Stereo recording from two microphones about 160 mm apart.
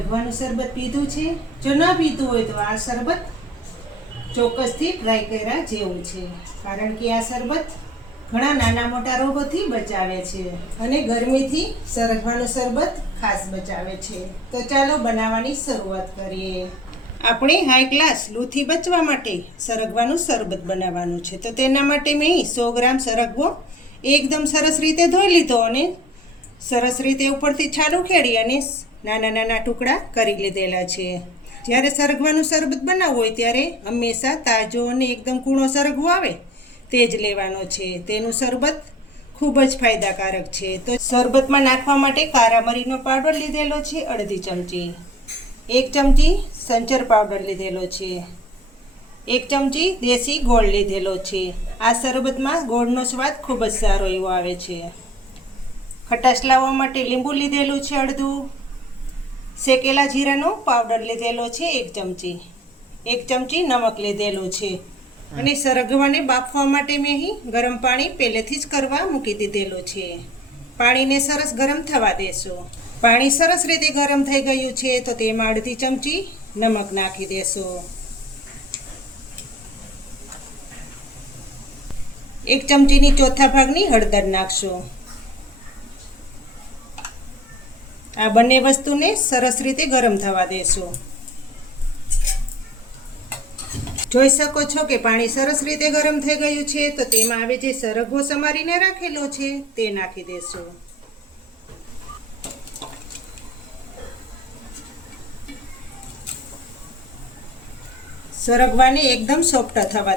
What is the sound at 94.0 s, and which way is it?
A man's voice, 60° left (ahead or behind).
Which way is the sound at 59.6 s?
45° left (ahead or behind).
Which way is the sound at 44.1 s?
45° left (ahead or behind).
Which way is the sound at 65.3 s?
80° left.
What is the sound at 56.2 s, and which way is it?
A woman's voice, 35° left (ahead or behind).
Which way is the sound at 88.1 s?
50° left (ahead or behind).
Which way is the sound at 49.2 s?
30° left (ahead or behind).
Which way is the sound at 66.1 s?
85° left.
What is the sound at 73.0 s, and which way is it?
A woman's voice, 60° left (ahead or behind).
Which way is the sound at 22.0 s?
50° left (ahead or behind).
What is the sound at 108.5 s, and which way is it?
A woman's voice, 90° left.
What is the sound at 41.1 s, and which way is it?
Speech, 45° left (ahead or behind).